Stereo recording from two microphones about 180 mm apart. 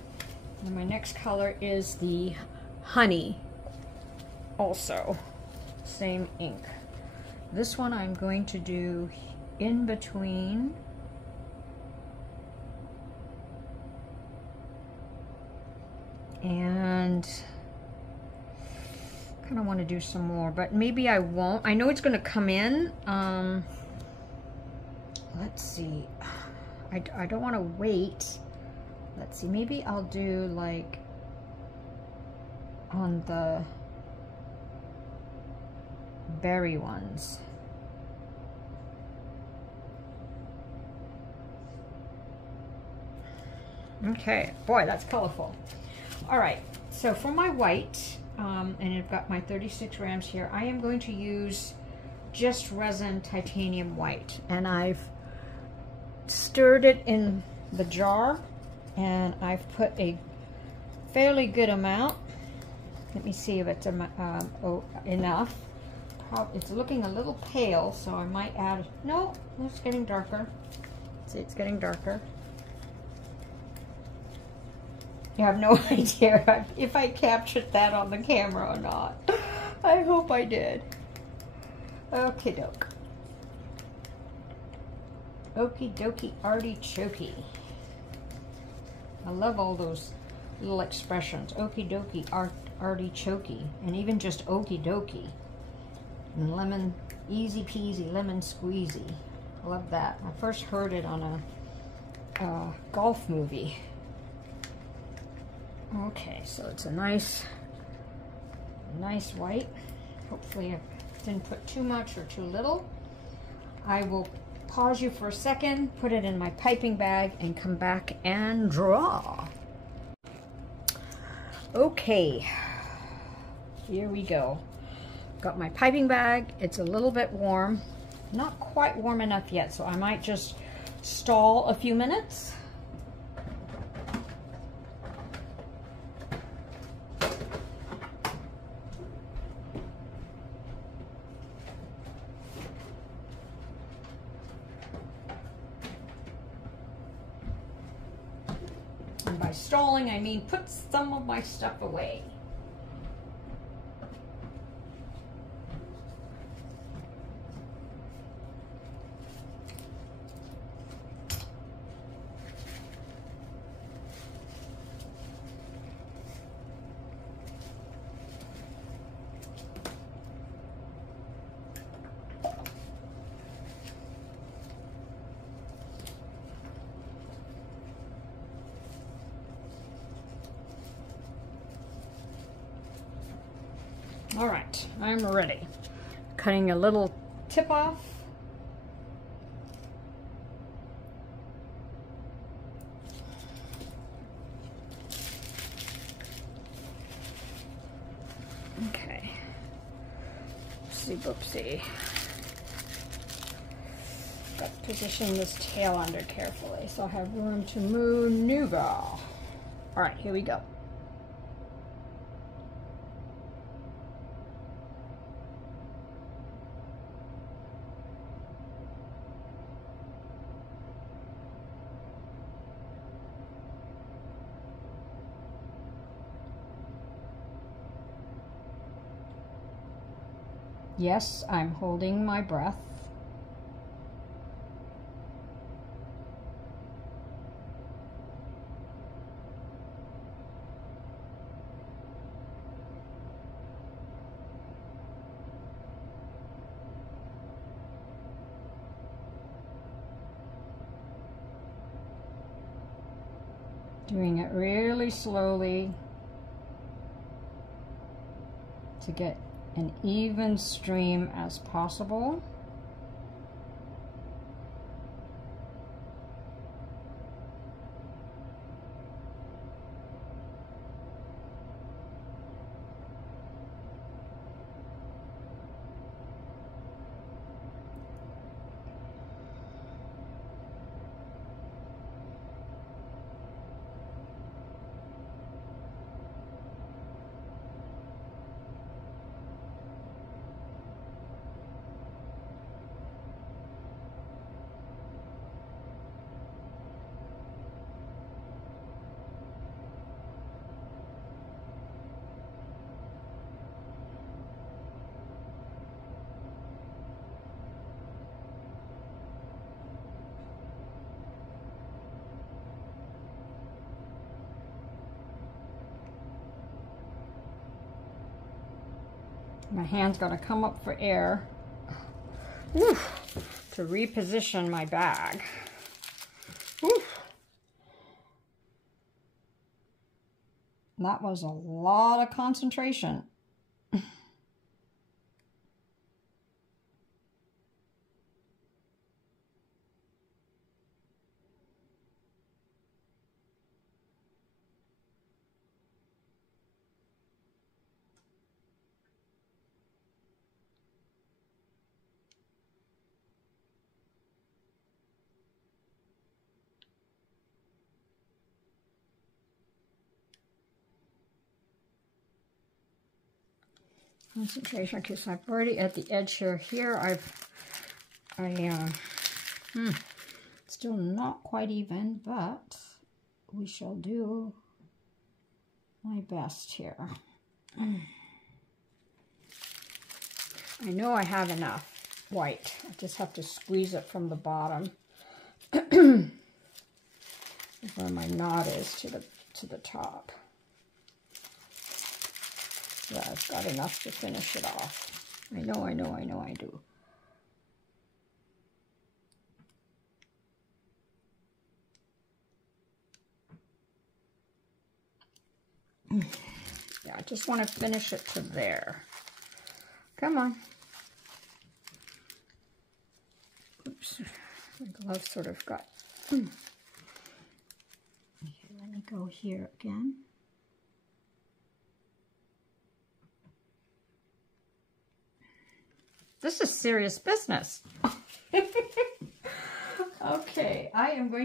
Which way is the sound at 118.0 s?
5° right (ahead or behind).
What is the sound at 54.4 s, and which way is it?
A woman's voice, 15° left (ahead or behind).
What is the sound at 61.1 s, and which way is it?
A woman's voice, 30° left (ahead or behind).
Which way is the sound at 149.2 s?
55° left (ahead or behind).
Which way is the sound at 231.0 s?
20° left (ahead or behind).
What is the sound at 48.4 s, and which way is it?
A woman's voice, 45° left (ahead or behind).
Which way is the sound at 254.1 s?
20° left (ahead or behind).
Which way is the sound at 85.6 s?
35° left (ahead or behind).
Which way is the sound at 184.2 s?
40° left (ahead or behind).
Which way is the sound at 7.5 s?
20° left (ahead or behind).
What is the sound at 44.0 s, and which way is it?
Speech, 5° right (ahead or behind).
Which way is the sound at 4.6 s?
Centre (ahead or behind).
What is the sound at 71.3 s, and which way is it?
A woman's voice, 15° left (ahead or behind).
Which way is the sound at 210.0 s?
20° left (ahead or behind).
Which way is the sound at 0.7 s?
40° left (ahead or behind).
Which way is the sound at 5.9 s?
15° left (ahead or behind).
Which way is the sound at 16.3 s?
10° left (ahead or behind).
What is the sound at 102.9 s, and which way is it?
Speech, 35° left (ahead or behind).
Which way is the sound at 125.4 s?
5° left (ahead or behind).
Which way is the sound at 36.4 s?
15° left (ahead or behind).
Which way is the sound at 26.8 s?
Centre (ahead or behind).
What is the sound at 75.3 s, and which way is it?
A woman's voice, 40° left (ahead or behind).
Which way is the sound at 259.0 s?
25° left (ahead or behind).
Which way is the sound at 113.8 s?
45° left (ahead or behind).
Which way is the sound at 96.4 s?
40° left (ahead or behind).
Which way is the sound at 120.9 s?
15° right (ahead or behind).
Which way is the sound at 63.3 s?
35° left (ahead or behind).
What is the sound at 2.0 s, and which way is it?
A woman's voice, 5° left (ahead or behind).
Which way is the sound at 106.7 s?
15° left (ahead or behind).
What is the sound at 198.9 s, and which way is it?
Music, 10° left (ahead or behind).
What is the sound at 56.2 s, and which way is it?
A woman's voice, 10° left (ahead or behind).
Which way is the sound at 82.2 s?
35° left (ahead or behind).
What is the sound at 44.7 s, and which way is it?
A woman's voice, 10° left (ahead or behind).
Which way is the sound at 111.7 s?
45° left (ahead or behind).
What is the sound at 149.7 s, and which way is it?
A woman's voice, 55° left (ahead or behind).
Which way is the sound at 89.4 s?
40° left (ahead or behind).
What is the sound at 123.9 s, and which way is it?
Speech, 35° left (ahead or behind).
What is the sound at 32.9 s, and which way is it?
A woman's voice, 15° left (ahead or behind).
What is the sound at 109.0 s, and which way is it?
Speech, 30° left (ahead or behind).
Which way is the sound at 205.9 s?
40° left (ahead or behind).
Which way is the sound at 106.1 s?
30° left (ahead or behind).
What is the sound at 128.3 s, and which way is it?
Speech, 35° left (ahead or behind).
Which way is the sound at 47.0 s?
45° left (ahead or behind).